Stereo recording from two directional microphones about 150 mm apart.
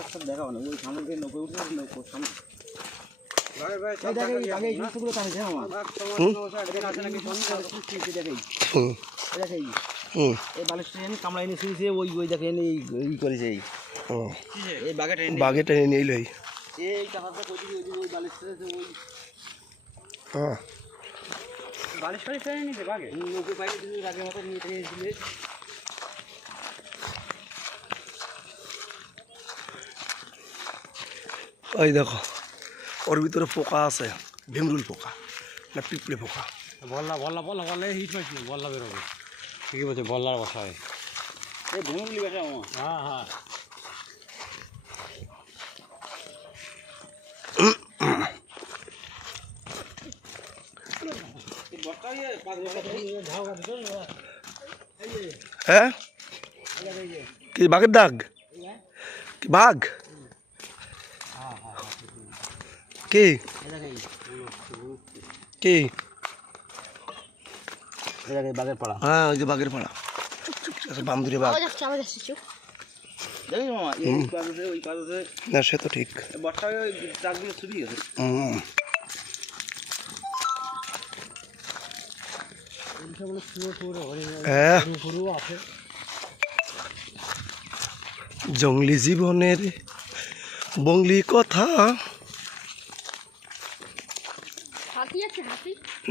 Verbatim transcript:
দেখাও না ওই সামনে যে নৌকো উঠছে নৌকো সামনে ভাই ভাই সব দেখা আগে এই জিনিসগুলো তাহলে যাও আমার সমস্যা এখানে আছে নাকি সন্ধ্যা কি দেখাই হুম দেখাই হুম এই বালিশটা কামড়াই নিয়ে শুইছে ওই ওই দেখেন এই ই করেছে এই ও এই বাগেটা এনে বাগেটা এনে নিয়ে লই এই টাকাটা কই দিই ওই বালিশটা ওই হ্যাঁ বালিশ বালিশ এনে নিতে বাগে নৌকো পাই দিই আগে মতো নিয়ে দিলে ওই দেখো ওর ভিতরে পোকা আছে ভীমরুল পোকা না পিঁপড়ে পোকা বল্লা বল্লা বল্লা বল্লা হিট মাছ না বল্লা বেরোবে ঠিকই বলছে বল্লার বসায় এই ভীমরুলি বসা আমার হ্যাঁ হ্যাঁ হ্যাঁ কি বাঘের দাগ কি বাঘ কি কি বাঘের পাড়া হ্যাঁ ওই যে বাঘের পাড়া বামদুরে বাঘ না সে তো ঠিক দাগগুলো ছুটি গেছে জঙ্গলি জীবনের বংলি কথা হাতি আছে হাতি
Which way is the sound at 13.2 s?
55° left (ahead or behind).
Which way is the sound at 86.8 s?
20° left (ahead or behind).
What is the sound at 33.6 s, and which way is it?
Speech, 10° left (ahead or behind).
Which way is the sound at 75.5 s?
20° left (ahead or behind).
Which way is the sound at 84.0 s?
40° left (ahead or behind).